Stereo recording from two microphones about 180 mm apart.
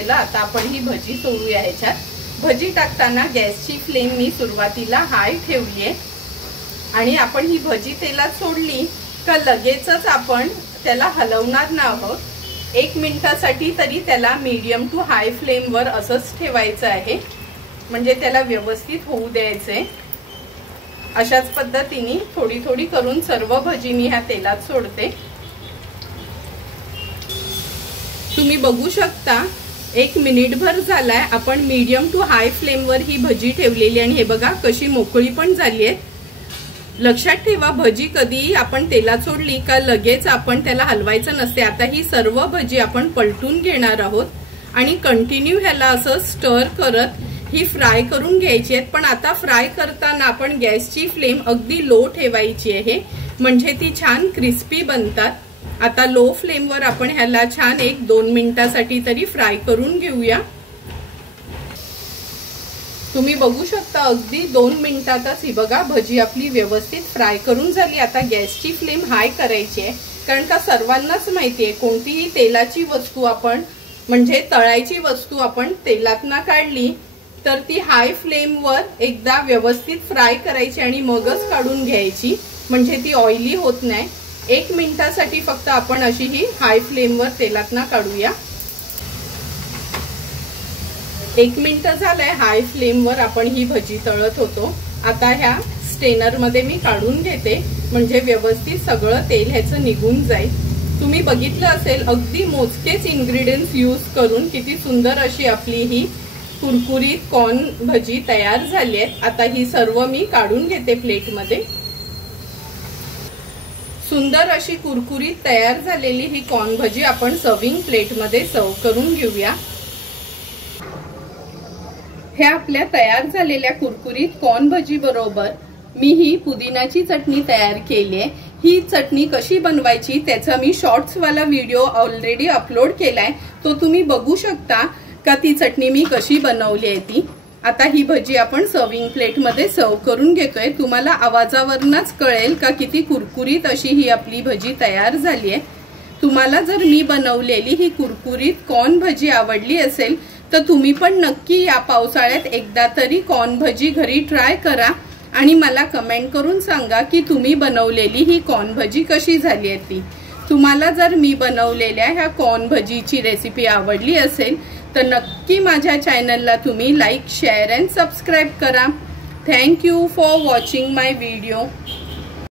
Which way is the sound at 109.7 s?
70° right (ahead or behind).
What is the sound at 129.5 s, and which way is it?
A woman's voice, 65° right (ahead or behind).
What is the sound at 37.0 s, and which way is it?
A woman's voice, 75° right (ahead or behind).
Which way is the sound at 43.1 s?
75° right (ahead or behind).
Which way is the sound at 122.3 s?
60° right (ahead or behind).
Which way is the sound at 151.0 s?
65° right (ahead or behind).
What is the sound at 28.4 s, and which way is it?
A woman's voice, 70° right (ahead or behind).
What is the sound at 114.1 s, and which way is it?
A woman's voice, 70° right (ahead or behind).